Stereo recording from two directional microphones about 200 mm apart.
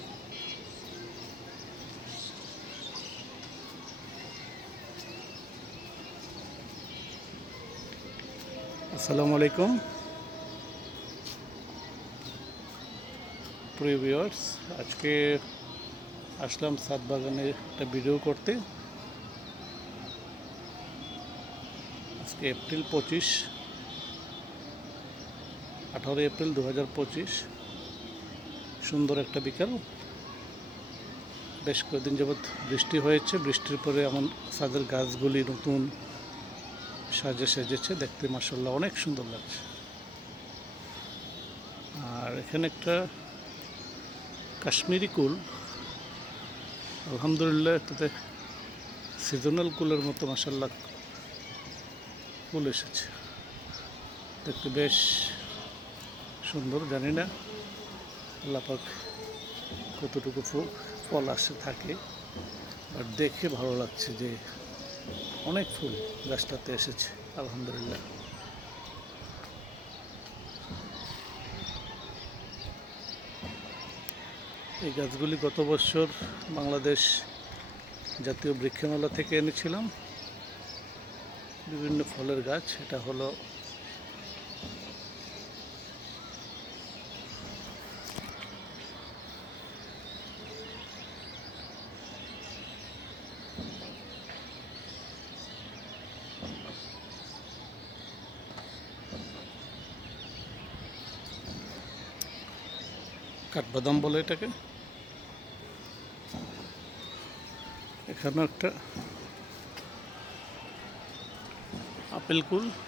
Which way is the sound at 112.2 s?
Centre (ahead or behind).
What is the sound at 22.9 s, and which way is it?
Speech, 5° right (ahead or behind).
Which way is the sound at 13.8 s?
5° right (ahead or behind).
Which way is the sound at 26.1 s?
5° right (ahead or behind).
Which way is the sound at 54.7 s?
10° right (ahead or behind).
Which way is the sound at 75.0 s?
10° right (ahead or behind).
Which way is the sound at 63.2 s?
15° right (ahead or behind).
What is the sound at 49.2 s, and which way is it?
Speech, 5° right (ahead or behind).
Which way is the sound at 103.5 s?
5° right (ahead or behind).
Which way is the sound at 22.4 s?
5° right (ahead or behind).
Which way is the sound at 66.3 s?
15° right (ahead or behind).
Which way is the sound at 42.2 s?
5° right (ahead or behind).